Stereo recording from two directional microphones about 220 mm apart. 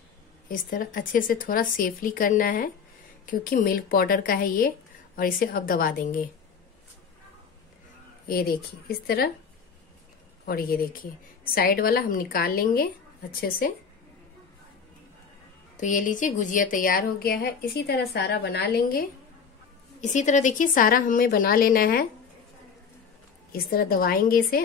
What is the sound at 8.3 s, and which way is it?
Speech, 45° left (ahead or behind).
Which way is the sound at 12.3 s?
40° left (ahead or behind).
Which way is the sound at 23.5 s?
40° left (ahead or behind).